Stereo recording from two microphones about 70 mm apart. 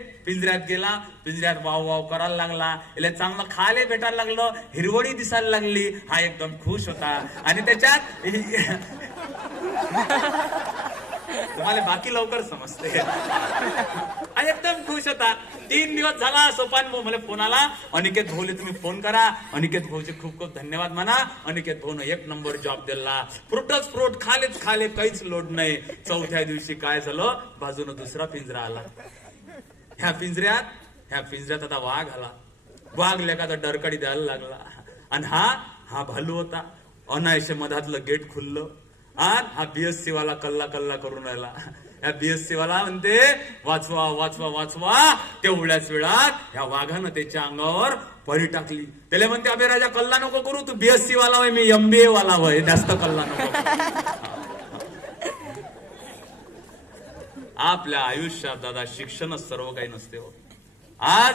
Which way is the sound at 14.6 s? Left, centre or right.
Left.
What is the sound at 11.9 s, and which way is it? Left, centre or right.
A man's voice, left.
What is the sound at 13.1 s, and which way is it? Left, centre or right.
Speech, centre.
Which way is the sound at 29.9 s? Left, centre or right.
Left.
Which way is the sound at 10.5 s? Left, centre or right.
Right.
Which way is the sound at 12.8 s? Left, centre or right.
Left.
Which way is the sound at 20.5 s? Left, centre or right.
Left.